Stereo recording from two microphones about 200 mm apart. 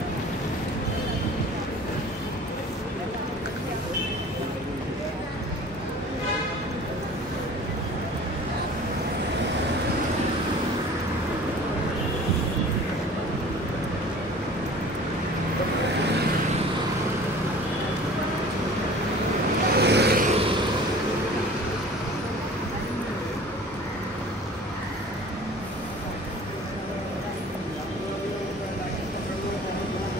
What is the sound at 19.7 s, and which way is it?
Vehicle, 55° right (ahead or behind).